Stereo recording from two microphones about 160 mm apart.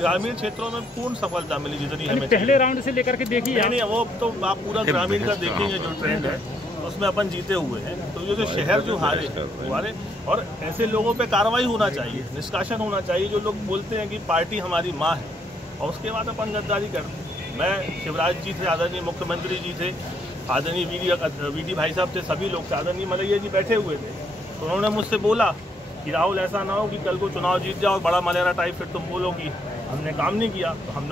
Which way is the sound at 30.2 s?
10° right (ahead or behind).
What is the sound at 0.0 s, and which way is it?
A man's voice, 5° right (ahead or behind).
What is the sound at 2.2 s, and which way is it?
Speech, 55° left (ahead or behind).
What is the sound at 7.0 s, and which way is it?
A man's voice, 5° left (ahead or behind).